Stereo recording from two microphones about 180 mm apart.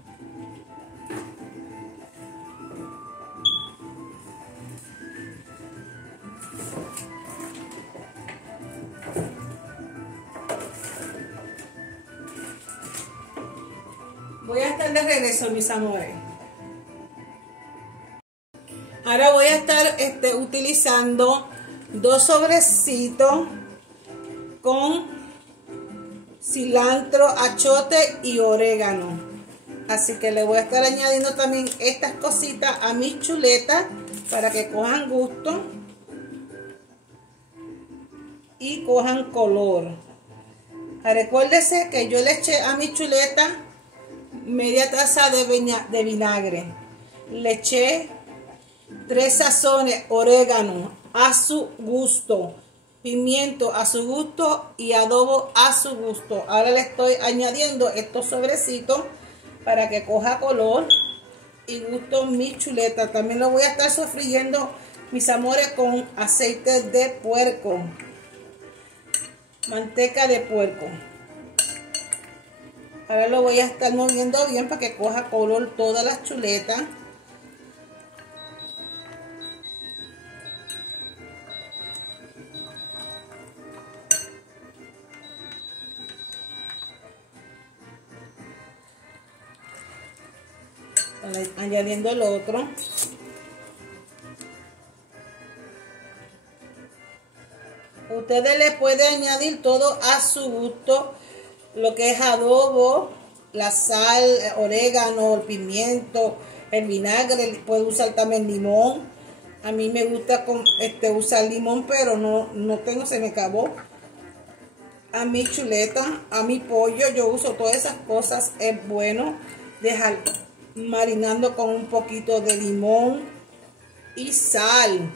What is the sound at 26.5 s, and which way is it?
A woman's voice, 35° right (ahead or behind).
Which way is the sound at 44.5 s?
40° right (ahead or behind).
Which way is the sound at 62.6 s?
35° right (ahead or behind).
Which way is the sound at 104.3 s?
30° right (ahead or behind).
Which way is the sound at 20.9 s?
40° right (ahead or behind).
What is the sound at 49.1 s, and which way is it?
A woman's voice, 35° right (ahead or behind).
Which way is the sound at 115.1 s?
35° right (ahead or behind).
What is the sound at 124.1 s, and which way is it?
A woman's voice, 30° right (ahead or behind).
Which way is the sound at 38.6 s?
35° right (ahead or behind).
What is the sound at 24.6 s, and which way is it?
A woman's voice, 35° right (ahead or behind).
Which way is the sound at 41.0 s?
35° right (ahead or behind).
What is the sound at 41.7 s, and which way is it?
Speech, 35° right (ahead or behind).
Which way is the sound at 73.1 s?
30° right (ahead or behind).